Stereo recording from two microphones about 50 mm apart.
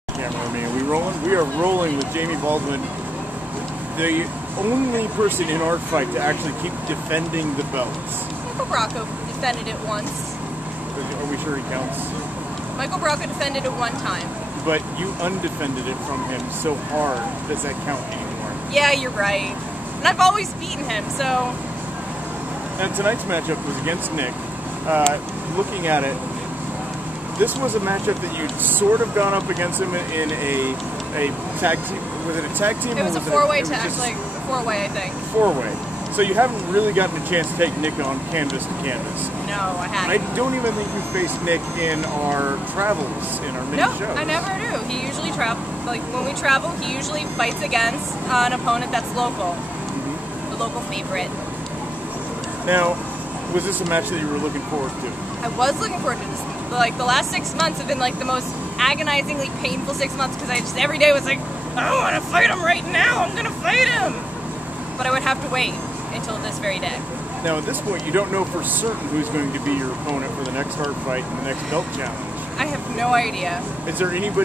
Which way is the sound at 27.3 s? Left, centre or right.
Right.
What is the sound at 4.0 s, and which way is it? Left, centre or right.
Speech, right.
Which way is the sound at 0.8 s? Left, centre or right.
Right.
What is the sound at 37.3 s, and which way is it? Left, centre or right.
Speech, right.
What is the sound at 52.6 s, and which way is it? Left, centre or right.
Speech, right.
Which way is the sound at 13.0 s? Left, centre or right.
Centre.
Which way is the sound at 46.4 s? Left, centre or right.
Centre.